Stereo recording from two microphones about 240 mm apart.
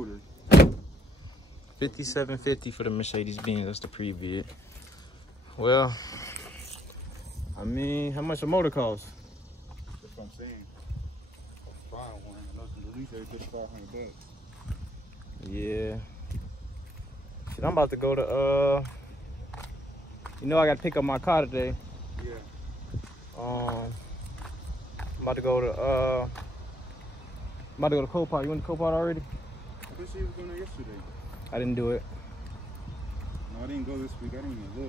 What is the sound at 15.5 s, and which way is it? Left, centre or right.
Speech, centre.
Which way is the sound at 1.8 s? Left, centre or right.
Centre.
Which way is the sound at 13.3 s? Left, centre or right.
Right.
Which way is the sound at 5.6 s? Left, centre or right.
Centre.